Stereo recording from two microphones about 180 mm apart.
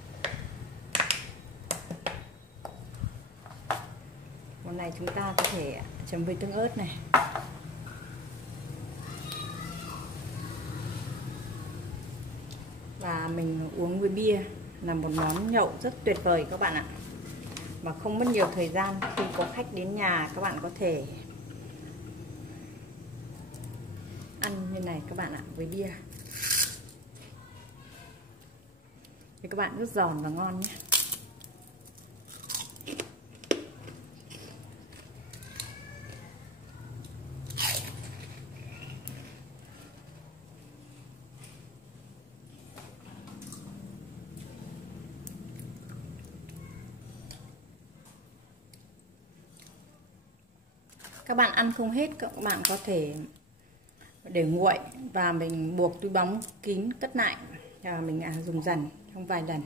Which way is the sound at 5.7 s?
50° right (ahead or behind).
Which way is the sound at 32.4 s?
50° right (ahead or behind).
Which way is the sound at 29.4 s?
55° right (ahead or behind).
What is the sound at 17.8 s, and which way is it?
A woman's voice, 45° right (ahead or behind).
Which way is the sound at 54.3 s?
50° right (ahead or behind).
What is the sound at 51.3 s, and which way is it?
A woman's voice, 50° right (ahead or behind).